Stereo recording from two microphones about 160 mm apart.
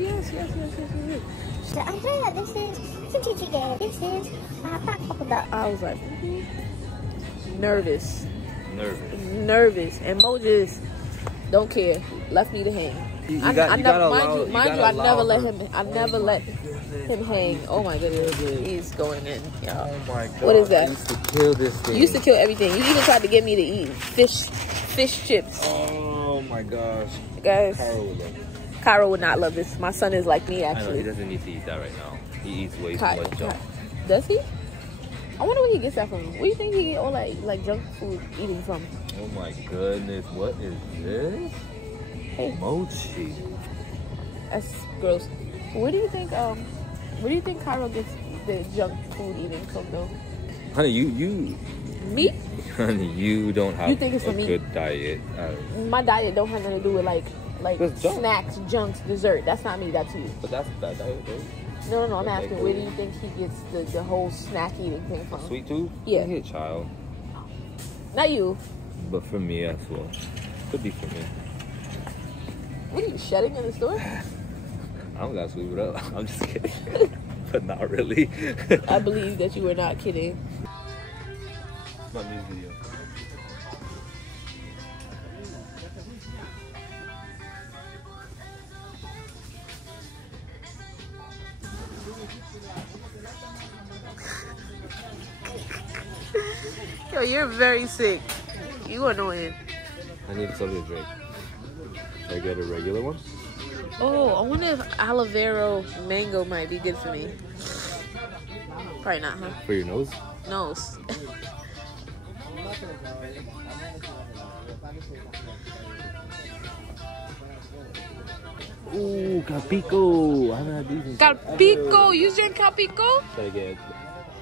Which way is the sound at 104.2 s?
45° right (ahead or behind).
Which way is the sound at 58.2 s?
20° left (ahead or behind).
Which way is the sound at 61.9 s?
20° left (ahead or behind).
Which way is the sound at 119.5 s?
5° right (ahead or behind).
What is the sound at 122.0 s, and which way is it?
Speech, 65° right (ahead or behind).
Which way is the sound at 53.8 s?
20° left (ahead or behind).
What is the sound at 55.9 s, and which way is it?
A woman's voice, 20° left (ahead or behind).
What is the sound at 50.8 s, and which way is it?
A man's voice, 20° right (ahead or behind).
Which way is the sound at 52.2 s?
20° left (ahead or behind).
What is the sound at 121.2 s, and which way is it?
Speech, 50° right (ahead or behind).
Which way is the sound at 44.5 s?
25° left (ahead or behind).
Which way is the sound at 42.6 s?
20° right (ahead or behind).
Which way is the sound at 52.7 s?
Centre (ahead or behind).